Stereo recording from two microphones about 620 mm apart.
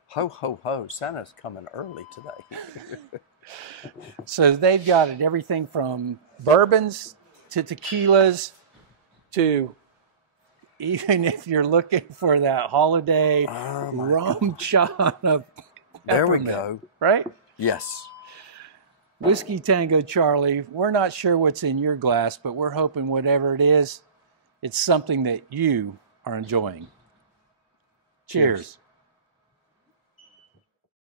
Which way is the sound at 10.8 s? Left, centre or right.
Right.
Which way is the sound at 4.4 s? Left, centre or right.
Right.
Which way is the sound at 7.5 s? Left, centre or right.
Right.